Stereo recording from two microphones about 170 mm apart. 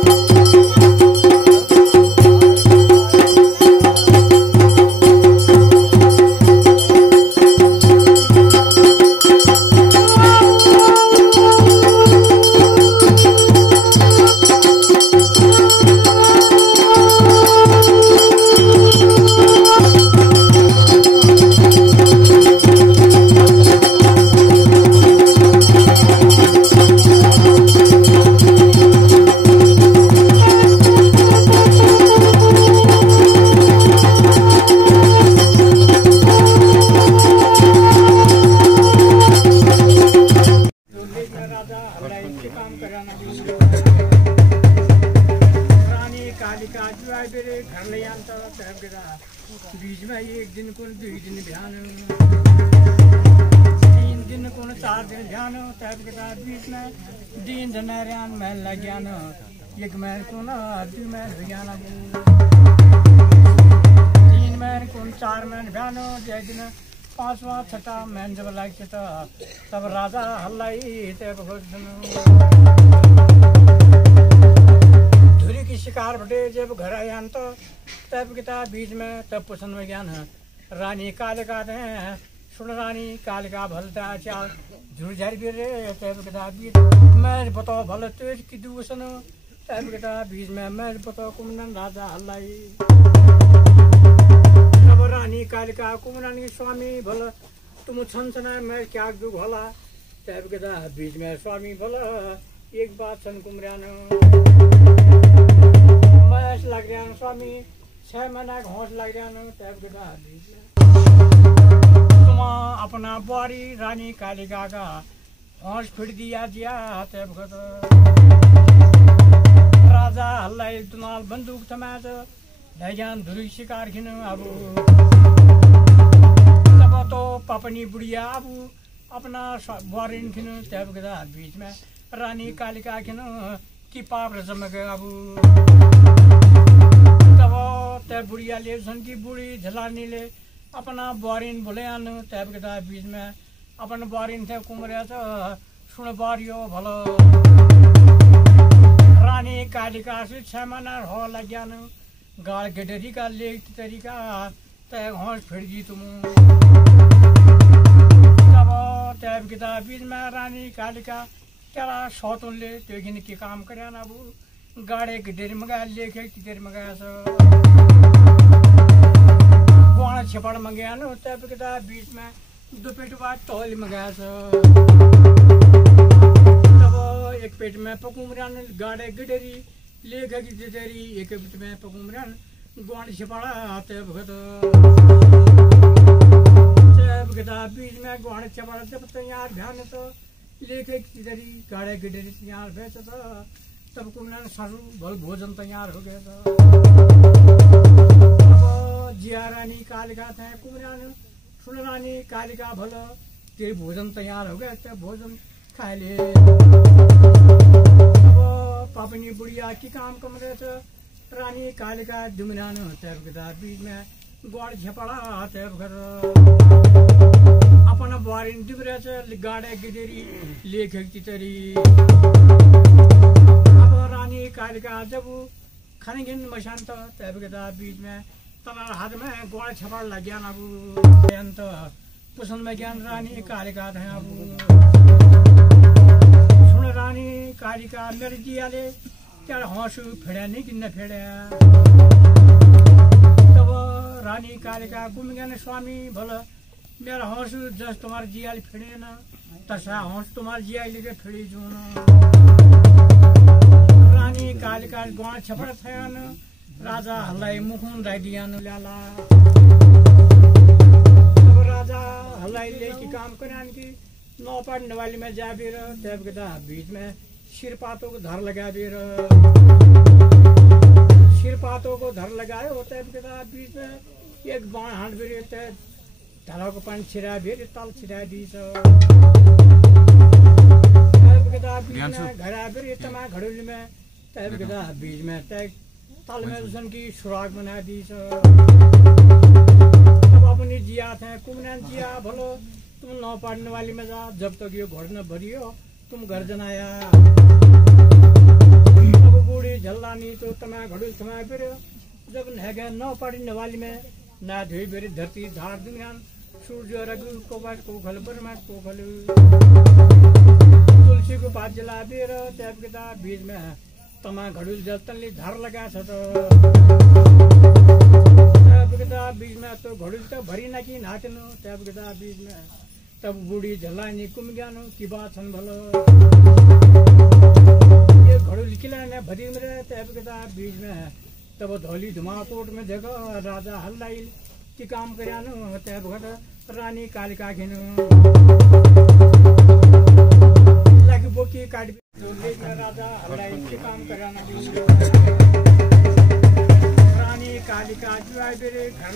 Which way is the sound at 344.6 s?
85° left.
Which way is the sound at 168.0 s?
10° right (ahead or behind).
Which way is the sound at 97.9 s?
70° left (ahead or behind).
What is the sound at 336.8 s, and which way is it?
Speech, 10° left (ahead or behind).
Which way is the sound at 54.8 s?
50° left (ahead or behind).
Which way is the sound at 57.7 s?
45° left (ahead or behind).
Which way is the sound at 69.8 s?
5° left (ahead or behind).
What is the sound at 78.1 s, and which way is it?
Speech, centre (ahead or behind).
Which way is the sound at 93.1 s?
35° left (ahead or behind).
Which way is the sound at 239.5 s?
5° left (ahead or behind).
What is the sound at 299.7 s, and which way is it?
Speech, 15° left (ahead or behind).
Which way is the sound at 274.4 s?
10° left (ahead or behind).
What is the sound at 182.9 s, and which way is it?
Music, centre (ahead or behind).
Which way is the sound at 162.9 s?
5° left (ahead or behind).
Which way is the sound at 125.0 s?
10° right (ahead or behind).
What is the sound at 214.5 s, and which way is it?
Speech, 10° left (ahead or behind).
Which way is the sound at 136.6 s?
10° right (ahead or behind).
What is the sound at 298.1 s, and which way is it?
Music, 5° left (ahead or behind).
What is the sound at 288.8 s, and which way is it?
Music, 10° left (ahead or behind).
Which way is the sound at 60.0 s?
15° left (ahead or behind).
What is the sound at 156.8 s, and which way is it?
Music, 5° right (ahead or behind).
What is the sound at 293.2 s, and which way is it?
Speech, 10° left (ahead or behind).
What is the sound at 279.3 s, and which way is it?
Music, centre (ahead or behind).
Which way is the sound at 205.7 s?
25° left (ahead or behind).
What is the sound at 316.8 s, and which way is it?
Music, 5° left (ahead or behind).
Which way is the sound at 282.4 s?
10° left (ahead or behind).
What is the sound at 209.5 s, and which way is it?
Speech, 20° left (ahead or behind).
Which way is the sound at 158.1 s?
5° left (ahead or behind).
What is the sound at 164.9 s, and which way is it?
Speech, 5° left (ahead or behind).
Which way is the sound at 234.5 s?
Centre (ahead or behind).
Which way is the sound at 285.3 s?
10° left (ahead or behind).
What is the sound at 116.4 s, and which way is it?
Speech, 5° left (ahead or behind).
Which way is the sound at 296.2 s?
15° left (ahead or behind).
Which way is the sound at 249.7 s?
10° left (ahead or behind).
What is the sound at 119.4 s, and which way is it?
Speech, 5° right (ahead or behind).